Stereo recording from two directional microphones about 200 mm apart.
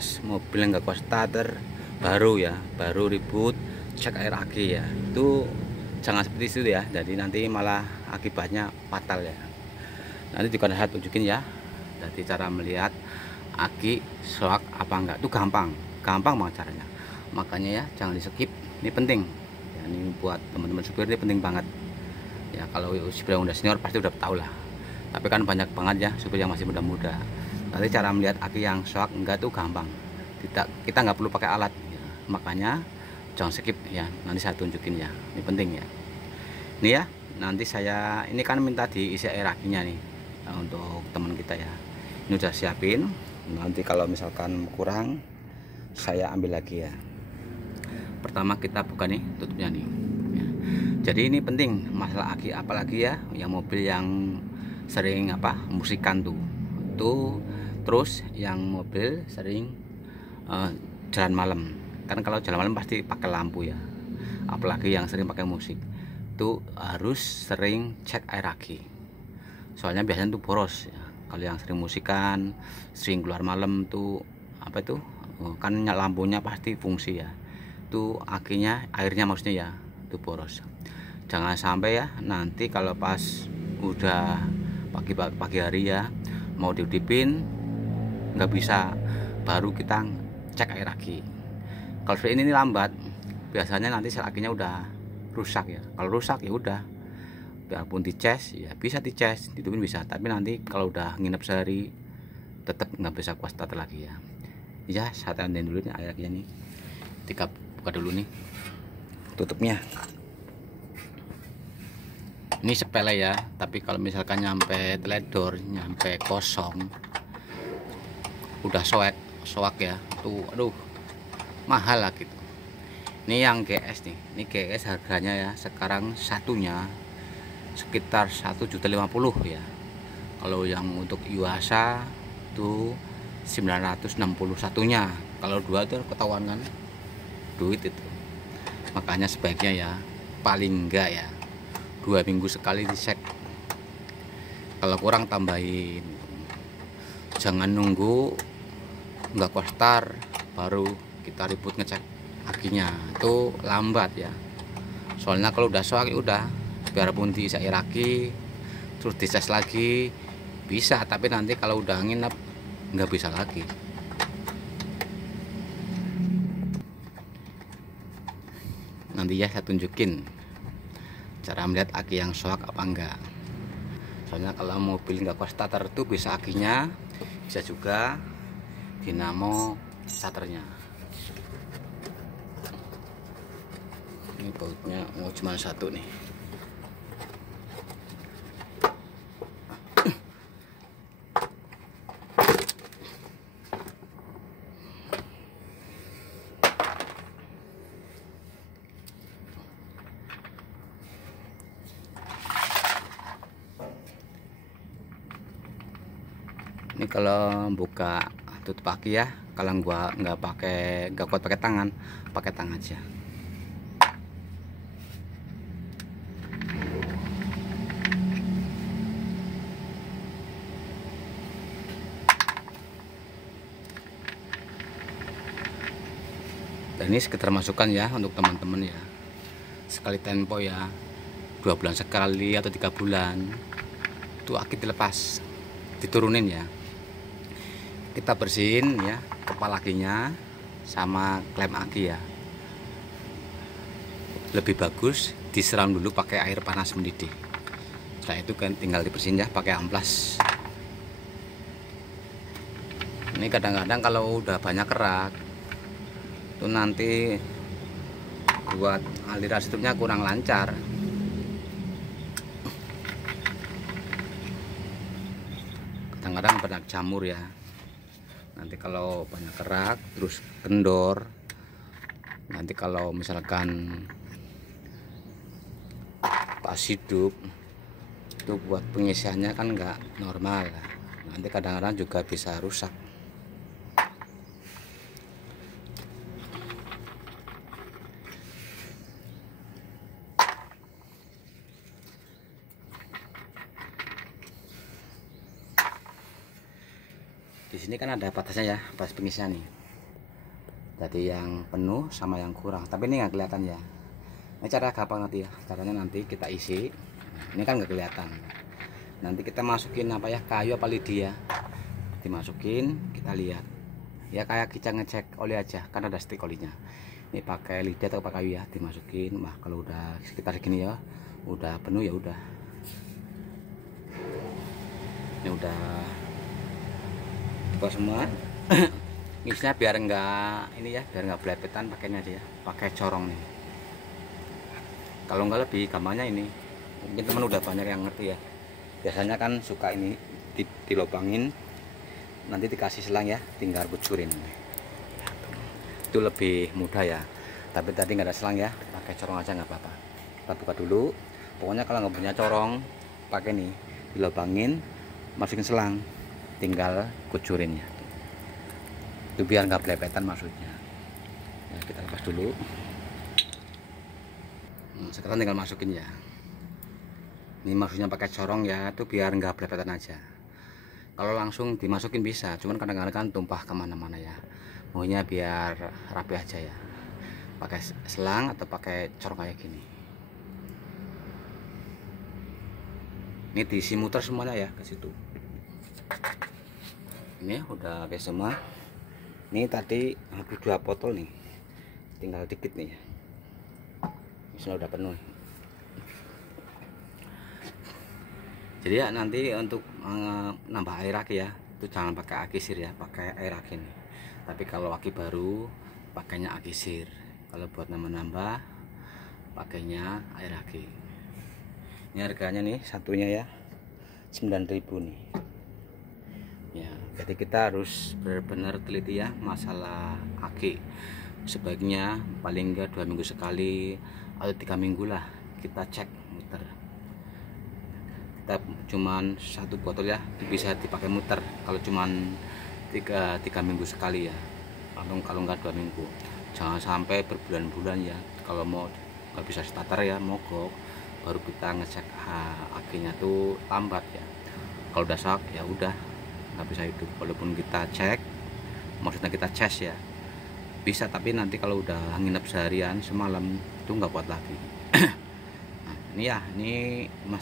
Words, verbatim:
mobil yang nggak kuat starter baru ya, baru ribut cek air aki ya, itu jangan seperti itu ya, jadi nanti malah akibatnya fatal ya. Nanti juga saya tunjukin ya, jadi cara melihat aki shock apa enggak itu gampang, gampang banget caranya, makanya ya jangan di skip, ini penting ya, ini buat teman-teman supir ini penting banget ya. Kalau supir yang udah senior pasti udah tahu lah, tapi kan banyak banget ya supir yang masih muda-muda. Nanti cara melihat aki yang shock enggak tuh gampang, kita kita nggak perlu pakai alat ya. Makanya jangan skip ya, nanti saya tunjukin ya, ini penting ya. Ini ya, nanti saya ini kan minta diisi air akinya nih ya, untuk teman kita ya. Ini udah siapin, nanti kalau misalkan kurang saya ambil lagi ya. Pertama kita buka nih tutupnya nih ya. Jadi ini penting masalah aki, apalagi ya yang mobil yang sering apa musikan tuh tuh terus yang mobil sering uh, jalan malam, kan kalau jalan malam pasti pakai lampu ya, apalagi yang sering pakai musik tuh harus sering cek air aki, soalnya biasanya tuh boros ya. Kalau yang sering musikan, sering keluar malam tuh apa itu kan lampunya pasti fungsi ya, tuh akinya airnya maksudnya ya tuh boros. Jangan sampai ya nanti kalau pas udah pagi pagi hari ya mau diudipin nggak bisa, baru kita cek air aki. Kalau seperti ini, ini lambat, biasanya nanti sel akinya udah rusak ya. Kalau rusak ya udah, biarpun dicas ya bisa dicas, ditutupin bisa, tapi nanti kalau udah nginep sehari tetap nggak bisa kuat starter lagi ya. Ya saya tandain dulu nih air akinya nih, kita buka dulu nih tutupnya. Ini sepele ya, tapi kalau misalkan nyampe teledor, nyampe kosong, udah soak soak ya tuh, aduh mahal lah gitu. Ini yang G S nih, ini G S harganya ya sekarang satunya sekitar satu juta lima puluh ya. Kalau yang untuk Yuasa tuh sembilan ratus enam puluh satunya. Kalau dua tuh ketahuan kan duit itu. Makanya sebaiknya ya paling enggak ya dua minggu sekali dicek. Kalau kurang tambahin. Jangan nunggu nggak kuat start baru kita ribut ngecek akinya, itu lambat ya. Soalnya kalau udah soak udah, biarpun diisi air aki terus dicas lagi bisa, tapi nanti kalau udah nginep nggak bisa lagi. Nanti ya saya tunjukin cara melihat aki yang soak apa enggak. Soalnya kalau mobil nggak kuat starter itu bisa akinya, bisa juga dinamo starternya. Ini bautnya oh, cuma satu nih. Ini kalau buka tutup aki ya, kalau gua nggak pakai nggak kuat pakai tangan, pakai tangan aja. Dan ini sekitar masukan ya untuk teman-teman ya. sekali tempo ya, dua bulan sekali atau tiga bulan itu akit dilepas, diturunin ya. Kita bersihin ya kepala akinya sama klem aki ya. Lebih bagus disiram dulu pakai air panas mendidih. Setelah itu kan tinggal dibersihin ya pakai amplas. Ini kadang-kadang kalau udah banyak kerak itu nanti buat aliran stupnya kurang lancar. Kadang-kadang banyak jamur ya. Nanti kalau banyak kerak terus kendor, nanti kalau misalkan pas hidup itu buat pengisiannya kan nggak normal, nanti kadang-kadang juga bisa rusak. Di sini kan ada batasnya ya, batas pengisian nih. Jadi yang penuh sama yang kurang, tapi ini nggak kelihatan ya. Ini cara gampang nanti ya, caranya nanti kita isi. Ini kan nggak kelihatan. Nanti kita masukin apa ya, kayu apa lidi ya, dimasukin, kita lihat ya kayak kita ngecek oli aja, kan ada stik olinya. Ini pakai lidi atau pakai kayu ya, dimasukin. Wah kalau udah sekitar segini ya, udah penuh ya udah. Ini udah buka semua. Ngisnya biar enggak ini ya, biar enggak belepetan, pakainya aja ya, pakai corong nih. Kalau enggak lebih gampangnya ini, mungkin teman udah banyak yang ngerti ya. Biasanya kan suka ini dilobangin, nanti dikasih selang ya, tinggal kucurin. Itu lebih mudah ya. Tapi tadi nggak ada selang ya, pakai corong aja nggak apa-apa. Kita buka dulu. Pokoknya kalau nggak punya corong, pakai nih, dilobangin, masukin selang, tinggal kucurin ya. Itu biar nggak belepetan maksudnya. Nah, kita lepas dulu. Nah, sekarang tinggal masukin ya. Ini maksudnya pakai corong ya, itu biar nggak belepetan aja. Kalau langsung dimasukin bisa, cuman kadang-kadang kan tumpah kemana-mana ya. Maunya biar rapi aja ya. Pakai selang atau pakai corong kayak gini. Ini diisi muter semuanya ya ke situ. Ini udah kayak semua. Ini tadi hampir dua botol nih, tinggal dikit nih ya. Misalnya udah penuh. Jadi ya nanti untuk nambah air aki ya, itu jangan pakai aki sir ya, pakai air aki nih. Tapi kalau aki baru pakainya aki sir. Kalau buat nambah-nambah pakainya air aki. Ini harganya nih satunya ya sembilan ribu nih. Ya, jadi kita harus benar-benar teliti ya masalah aki. Sebaiknya paling enggak dua minggu sekali atau tiga minggu lah kita cek muter. Kita cuman satu botol ya bisa dipakai muter kalau cuman tiga, tiga minggu sekali ya, kalau kalau enggak dua minggu. Jangan sampai berbulan-bulan ya. Kalau mau nggak bisa starter ya, mogok, baru kita ngecek ah, akinya tuh lambat ya. Kalau udah sak ya udah nggak bisa hidup. Walaupun kita cek, maksudnya kita cas ya bisa, tapi nanti kalau udah nginep seharian semalam itu nggak kuat lagi. Nah, ini ya ini mas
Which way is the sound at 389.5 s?
10° left (ahead or behind).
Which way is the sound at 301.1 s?
10° left (ahead or behind).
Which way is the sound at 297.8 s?
10° left (ahead or behind).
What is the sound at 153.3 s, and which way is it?
Speech, 5° right (ahead or behind).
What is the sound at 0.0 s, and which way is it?
Speech, 10° left (ahead or behind).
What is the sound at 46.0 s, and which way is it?
Speech, 10° left (ahead or behind).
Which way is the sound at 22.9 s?
20° left (ahead or behind).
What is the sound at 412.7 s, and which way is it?
Speech, 10° left (ahead or behind).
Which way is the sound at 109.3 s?
15° left (ahead or behind).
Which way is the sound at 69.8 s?
10° left (ahead or behind).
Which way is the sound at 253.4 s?
10° left (ahead or behind).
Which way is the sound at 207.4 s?
10° right (ahead or behind).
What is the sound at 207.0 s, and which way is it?
Speech, 15° left (ahead or behind).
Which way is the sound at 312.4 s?
5° left (ahead or behind).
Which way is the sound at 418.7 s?
Centre (ahead or behind).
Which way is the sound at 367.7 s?
15° left (ahead or behind).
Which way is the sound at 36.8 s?
10° left (ahead or behind).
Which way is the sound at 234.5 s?
15° left (ahead or behind).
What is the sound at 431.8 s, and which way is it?
Speech, centre (ahead or behind).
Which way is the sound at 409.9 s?
5° right (ahead or behind).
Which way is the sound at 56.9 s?
20° left (ahead or behind).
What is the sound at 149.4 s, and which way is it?
Speech, 10° right (ahead or behind).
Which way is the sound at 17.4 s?
20° left (ahead or behind).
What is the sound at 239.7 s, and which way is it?
Speech, 10° left (ahead or behind).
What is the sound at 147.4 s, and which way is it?
Speech, 5° right (ahead or behind).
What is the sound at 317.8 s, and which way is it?
Speech, 10° left (ahead or behind).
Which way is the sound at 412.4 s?
5° right (ahead or behind).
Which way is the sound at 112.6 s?
5° left (ahead or behind).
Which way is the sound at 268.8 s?
10° right (ahead or behind).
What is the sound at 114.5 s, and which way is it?
Speech, centre (ahead or behind).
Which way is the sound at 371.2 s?
10° left (ahead or behind).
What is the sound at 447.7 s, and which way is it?
Speech, centre (ahead or behind).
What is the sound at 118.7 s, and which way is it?
Speech, 5° right (ahead or behind).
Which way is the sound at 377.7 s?
10° left (ahead or behind).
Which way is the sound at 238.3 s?
5° left (ahead or behind).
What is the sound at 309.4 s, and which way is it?
A man's voice, 10° left (ahead or behind).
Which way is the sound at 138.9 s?
5° right (ahead or behind).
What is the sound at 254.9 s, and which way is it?
Speech, 10° right (ahead or behind).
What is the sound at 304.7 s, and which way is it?
Speech, 5° left (ahead or behind).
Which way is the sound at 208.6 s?
10° left (ahead or behind).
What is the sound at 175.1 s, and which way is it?
Speech, centre (ahead or behind).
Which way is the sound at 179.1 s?
15° left (ahead or behind).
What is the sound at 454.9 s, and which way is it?
Cough, centre (ahead or behind).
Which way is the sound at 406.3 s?
5° right (ahead or behind).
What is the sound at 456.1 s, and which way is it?
Speech, 5° left (ahead or behind).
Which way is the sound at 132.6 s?
5° right (ahead or behind).